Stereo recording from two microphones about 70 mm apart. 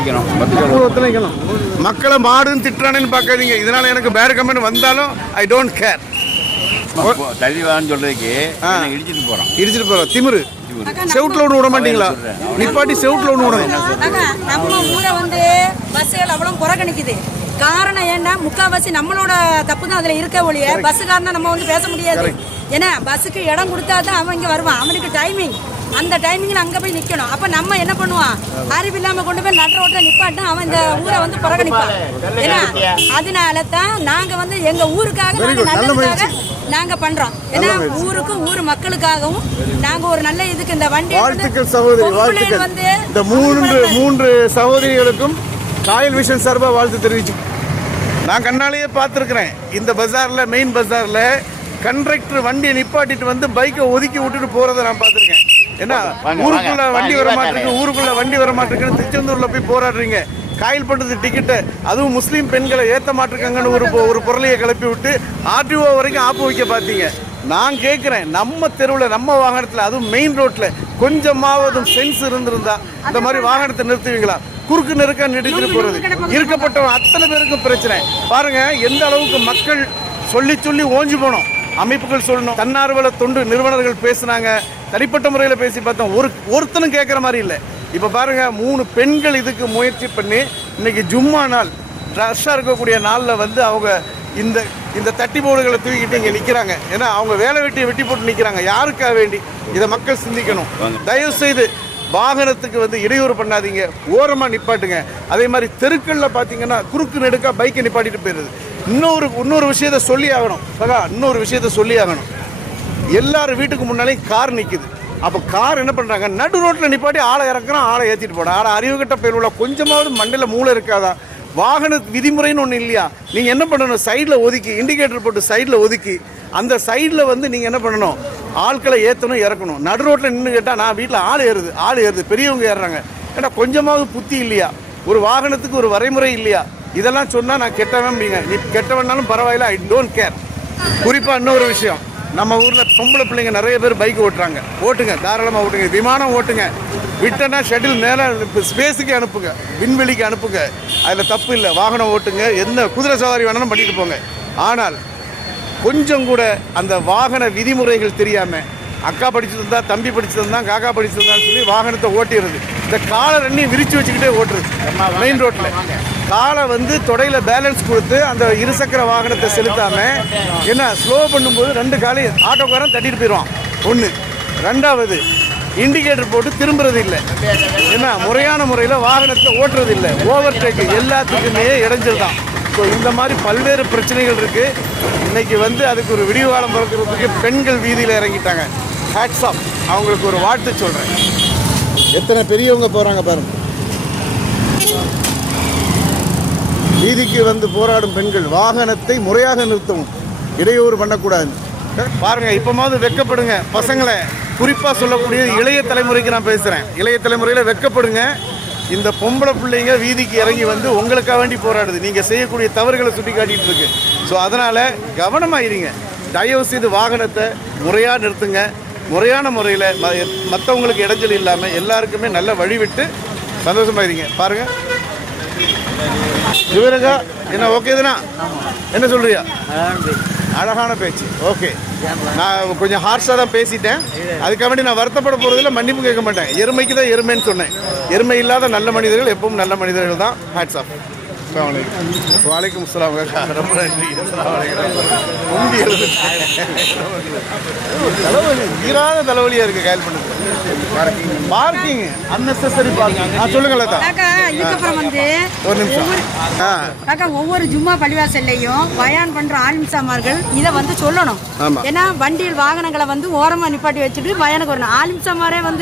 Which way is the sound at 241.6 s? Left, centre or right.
Left.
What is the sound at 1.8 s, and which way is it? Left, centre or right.
Speech, left.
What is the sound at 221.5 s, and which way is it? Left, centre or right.
A man's voice, centre.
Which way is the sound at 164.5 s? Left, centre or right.
Centre.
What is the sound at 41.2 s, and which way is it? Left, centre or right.
Speech, left.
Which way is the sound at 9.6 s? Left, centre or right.
Centre.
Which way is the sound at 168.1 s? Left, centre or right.
Left.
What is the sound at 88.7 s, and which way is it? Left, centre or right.
Speech, centre.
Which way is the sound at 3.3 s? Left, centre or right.
Left.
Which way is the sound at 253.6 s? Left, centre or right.
Left.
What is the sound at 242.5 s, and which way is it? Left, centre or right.
Speech, left.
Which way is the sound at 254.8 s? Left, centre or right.
Centre.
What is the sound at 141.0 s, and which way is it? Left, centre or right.
Speech, centre.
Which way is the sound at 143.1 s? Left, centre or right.
Left.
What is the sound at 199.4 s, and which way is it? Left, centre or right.
Vehicle, left.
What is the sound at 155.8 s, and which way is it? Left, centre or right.
A man's voice, centre.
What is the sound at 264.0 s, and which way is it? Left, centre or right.
A woman's voice, centre.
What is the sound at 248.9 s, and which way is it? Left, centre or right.
A woman's voice, centre.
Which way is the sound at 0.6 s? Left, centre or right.
Left.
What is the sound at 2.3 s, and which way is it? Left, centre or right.
A man's voice, left.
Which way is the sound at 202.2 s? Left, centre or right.
Centre.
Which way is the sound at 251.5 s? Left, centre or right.
Centre.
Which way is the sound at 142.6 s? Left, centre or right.
Left.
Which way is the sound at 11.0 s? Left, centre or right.
Centre.